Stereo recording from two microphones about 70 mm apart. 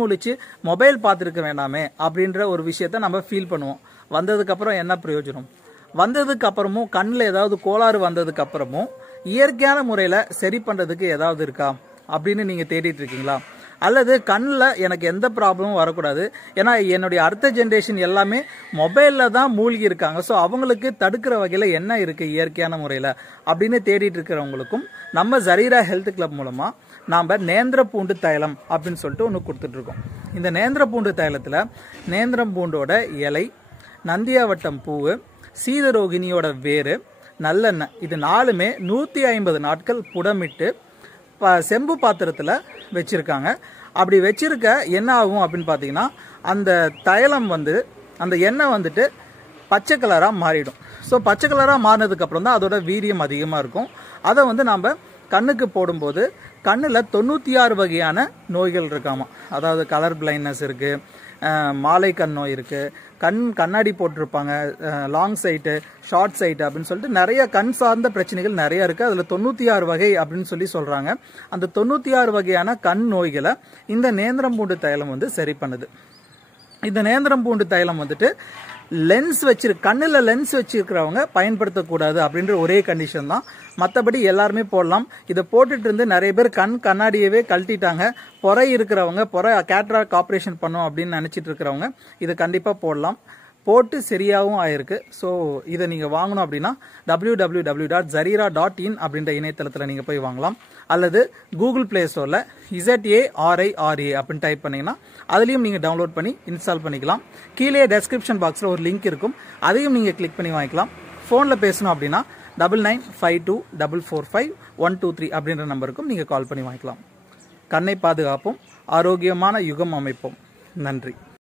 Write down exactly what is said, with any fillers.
ஒழிச்சு மொபைல் பார்த்துருக்க வேண்டாமே அப்படின்ற ஒரு விஷயத்த நம்ம ஃபீல் பண்ணுவோம். வந்ததுக்கப்புறம் என்ன பிரயோஜனம்? வந்ததுக்கு அப்புறமும் கண்ணில் ஏதாவது கோளாறு வந்ததுக்கு அப்புறமும் இயற்கையான முறையில் சரி பண்ணுறதுக்கு ஏதாவது இருக்கா அப்படின்னு நீங்கள் தேடிட்டு இருக்கீங்களா? அல்லது கண்ணில் எனக்கு எந்த ப்ராப்ளமும் வரக்கூடாது, ஏன்னா என்னுடைய அடுத்த ஜென்ரேஷன் எல்லாமே மொபைலில் தான் மூழ்கி இருக்காங்க, ஸோ அவங்களுக்கு தடுக்கிற வகையில் என்ன இருக்குது இயற்கையான முறையில் அப்படின்னு தேடிட்டு இருக்கிறவங்களுக்கும் நம்ம ஜரீரா ஹெல்த் கிளப் மூலமாக நாம் நேந்திர பூண்டு தைலம் அப்படின்னு சொல்லிட்டு ஒன்று கொடுத்துட்ருக்கோம். இந்த நேந்திர பூண்டு தைலத்தில் நேந்திரம் பூண்டோட இலை, நந்தியாவட்டம் பூவு, சீதரோகிணியோட வேறு, நல்லெண்ணெய், இது நாலுமே நூற்றி ஐம்பது நாட்கள் புடமிட்டு செம்பு பாத்திரத்தில் வச்சுருக்காங்க. அப்படி வச்சிருக்க என்ன ஆகும் அப்படின்னு பார்த்தீங்கன்னா அந்த தைலம் வந்து அந்த எண்ணெய் வந்துட்டு பச்சை கலராக மாறிடும். ஸோ பச்சை கலராக மாறினதுக்கப்புறம் தான் அதோட வீரியம் அதிகமாக இருக்கும். அதை வந்து நம்ம கண்ணுக்கு போடும்போது கண்ணில் தொண்ணூற்றி ஆறு வகையான நோய்கள் இருக்காமா. அதாவது கலர் பிளைண்ட்னஸ் இருக்குது, மாலை கண் நோய் இருக்குது, கண் கண்ணாடி போட்டிருப்பாங்க, லாங் சைட்டு, ஷார்ட் சைட்டு அப்படின்னு சொல்லிட்டு நிறைய கண் சார்ந்த பிரச்சனைகள் நிறைய இருக்குது. அதில் தொண்ணூற்றி ஆறு வகை அப்படின்னு சொல்லி சொல்கிறாங்க. அந்த தொண்ணூற்றி ஆறு வகையான கண் நோய்களை இந்த நேந்திரம் பூண்டு தைலம் வந்து சரி பண்ணுது. இந்த நேந்திரம் பூண்டு தைலம் வந்துட்டு லென்ஸ் வச்சிரு கண்ணில் லென்ஸ் வச்சிருக்கிறவங்க பயன்படுத்தக்கூடாது அப்படின்ற ஒரே கண்டிஷன் தான். மற்றபடி எல்லாருமே போடலாம். இதை போட்டுட்டு இருந்து நிறைய பேர் கண் கண்ணாடியவே கழட்டிட்டாங்க. பொறை இருக்கிறவங்க, பொறை கேட்ராக்ட் ஆப்ரேஷன் பண்ணோம் அப்படின்னு நினச்சிட்டு இருக்கிறவங்க இதை கண்டிப்பாக போடலாம். போட்டு சரியாகவும் ஆயிருக்கு. ஸோ இதை நீங்கள் வாங்கணும் அப்படின்னா W W W dot Jareera dot in அப்படின்ற இணையதளத்தில் நீங்கள் போய் வாங்கலாம். அல்லது கூகுள் பிளே ஸ்டோரில் இசட்ஏஆர்ஐஆர்ஏ அப்படின்னு டைப் பண்ணிங்கன்னா அதுலேயும் நீங்கள் டவுன்லோட் பண்ணி இன்ஸ்டால் பண்ணிக்கலாம். கீழே டெஸ்கிரிப்ஷன் பாக்ஸில் ஒரு லிங்க் இருக்கும், அதையும் நீங்கள் கிளிக் பண்ணி வாங்கிக்கலாம். ஃபோனில் பேசணும் அப்படின்னா double nine five two double four five one two three அப்படின்ற நம்பருக்கும் நீங்கள் கால் பண்ணி வாங்கிக்கலாம். கண்ணை பாதுகாப்போம், ஆரோக்கியமான யுகம் அமைப்போம். நன்றி.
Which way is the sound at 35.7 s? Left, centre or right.
Right.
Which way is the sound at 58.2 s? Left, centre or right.
Right.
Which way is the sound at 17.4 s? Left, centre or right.
Right.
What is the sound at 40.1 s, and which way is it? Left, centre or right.
Speech, right.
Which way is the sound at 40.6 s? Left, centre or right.
Right.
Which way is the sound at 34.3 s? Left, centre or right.
Right.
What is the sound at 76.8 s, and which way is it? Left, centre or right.
Speech, right.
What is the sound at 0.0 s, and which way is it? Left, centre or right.
Speech, right.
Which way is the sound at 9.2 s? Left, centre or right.
Right.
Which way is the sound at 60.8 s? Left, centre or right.
Right.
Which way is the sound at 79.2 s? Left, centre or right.
Right.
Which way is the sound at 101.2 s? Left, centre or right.
Right.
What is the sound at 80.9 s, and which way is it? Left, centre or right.
Speech, right.